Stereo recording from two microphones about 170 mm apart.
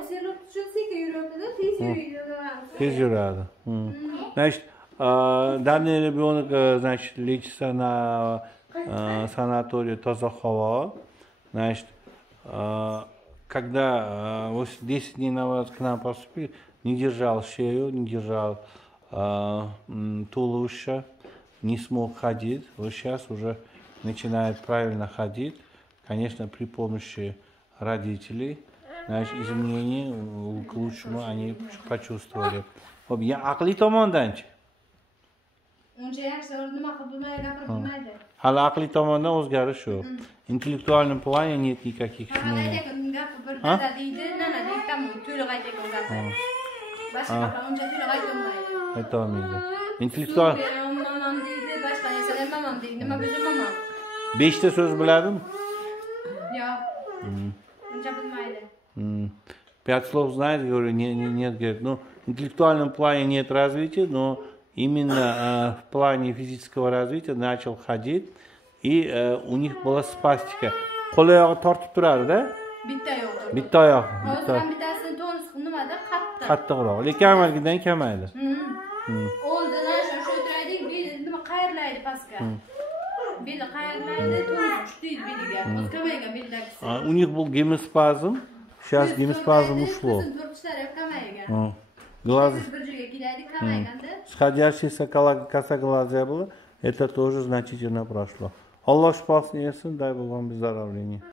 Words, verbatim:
Serlo tushunsa yuradi-da, tez yuradi. Tez yuradi. Значит, данный ребенок, значит, лечится на санатории Тозахова. Значит, когда вот десять дней назад к нам поступили, не держал шею, не держал туловище, не смог ходить. Вот сейчас уже начинает правильно ходить. Конечно, при помощи родителей, значит, изменения к лучшему они почувствовали. Я aqliy tomondan-chi? Uncha yaxshi nima qilib bilmaydi, gapirib bilmaydi. Hali aqliy tomondan o'zgarish yo'q. Intellektuальном плане нет никаких изменений. Dada deydi, nana deydi, tamom, to'liq aytayotgan gapiradi. Boshqa gaplar uncha to'liq aytolmaydi. Aytolmaydi. Intellektual mamam deydi, boshqa narsalar mamam deydi. Nima bo'lsa mamam. beshta so'z biladimi? Yo'q. Uncha bilmaydi. Пять слов знает, говорю, не, не, нет, говорит, ну, в интеллектуальном плане нет развития, но именно э, в плане физического развития начал ходить, и э, у них была спастика. Qo'l oyog'i tortib turadi, da? Bitta oyoq. Bitta oyoq. Hozir bittasini tonus nimada qattiq. Qattiqroq. Lekin avvalgidan kamaydi. Oldin shu o'tiraylik, beli nima qayerlaydi pastga. Beli qayerlaydi, tonus kuchlaydi beliga. Hozir kamaygan beldagisi. У них был гемоспазм. Сейчас гемоспазм ушло. Глаз... Сходящаяся коса глаза была, это тоже значительно прошло. Аллах шпас не дай Бог вам выздоровления.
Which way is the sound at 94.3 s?
25° left (ahead or behind).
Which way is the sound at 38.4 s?
Centre (ahead or behind).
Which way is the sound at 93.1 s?
50° left (ahead or behind).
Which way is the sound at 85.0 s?
50° left (ahead or behind).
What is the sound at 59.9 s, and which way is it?
Speech, centre (ahead or behind).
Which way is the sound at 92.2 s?
25° left (ahead or behind).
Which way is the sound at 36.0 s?
30° left (ahead or behind).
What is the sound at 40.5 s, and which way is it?
Speech, 5° left (ahead or behind).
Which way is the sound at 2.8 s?
5° right (ahead or behind).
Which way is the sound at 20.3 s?
Centre (ahead or behind).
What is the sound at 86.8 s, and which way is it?
A man's voice, 5° left (ahead or behind).